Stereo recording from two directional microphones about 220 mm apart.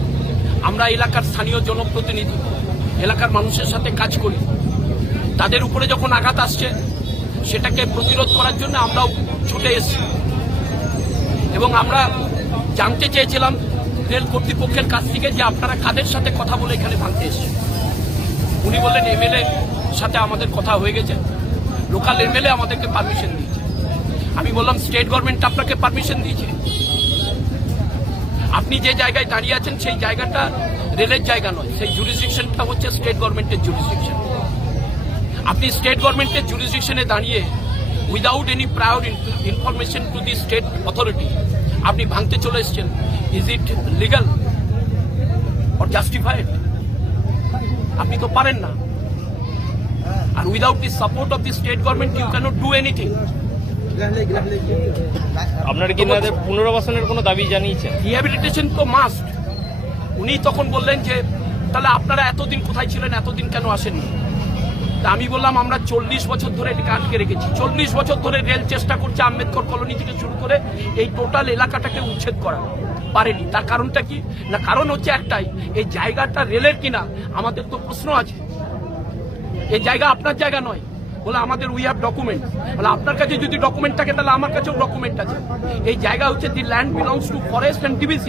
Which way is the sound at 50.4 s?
Centre (ahead or behind).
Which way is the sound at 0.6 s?
5° left (ahead or behind).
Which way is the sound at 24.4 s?
Centre (ahead or behind).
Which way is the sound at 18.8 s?
Centre (ahead or behind).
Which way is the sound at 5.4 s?
5° left (ahead or behind).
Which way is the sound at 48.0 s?
Centre (ahead or behind).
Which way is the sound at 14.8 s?
5° left (ahead or behind).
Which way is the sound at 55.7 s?
5° left (ahead or behind).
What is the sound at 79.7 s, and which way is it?
Speech, centre (ahead or behind).